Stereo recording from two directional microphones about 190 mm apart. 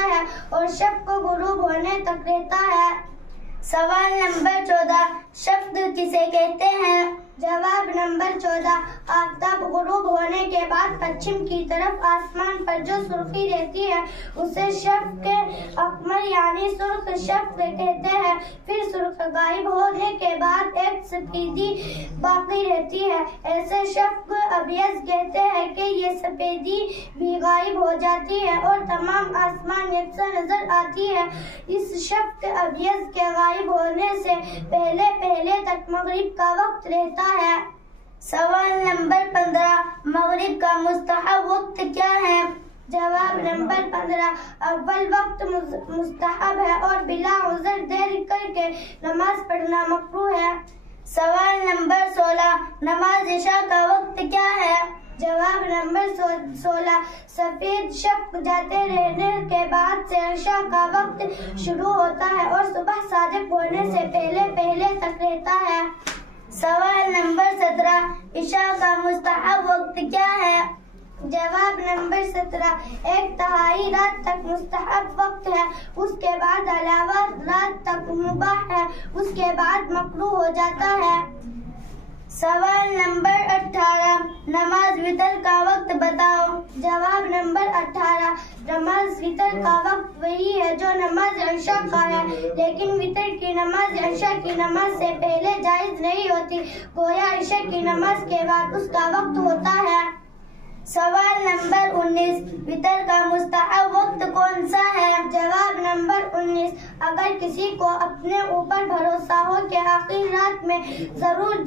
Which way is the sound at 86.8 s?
15° right (ahead or behind).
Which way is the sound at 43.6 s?
15° right (ahead or behind).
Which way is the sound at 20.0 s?
20° right (ahead or behind).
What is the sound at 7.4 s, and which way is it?
A child's voice, 20° right (ahead or behind).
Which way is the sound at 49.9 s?
20° right (ahead or behind).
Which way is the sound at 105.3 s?
15° right (ahead or behind).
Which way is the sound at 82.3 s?
10° left (ahead or behind).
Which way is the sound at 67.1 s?
10° left (ahead or behind).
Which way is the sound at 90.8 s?
15° right (ahead or behind).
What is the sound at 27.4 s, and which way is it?
Child singing, 20° right (ahead or behind).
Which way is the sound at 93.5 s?
20° right (ahead or behind).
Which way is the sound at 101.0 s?
15° left (ahead or behind).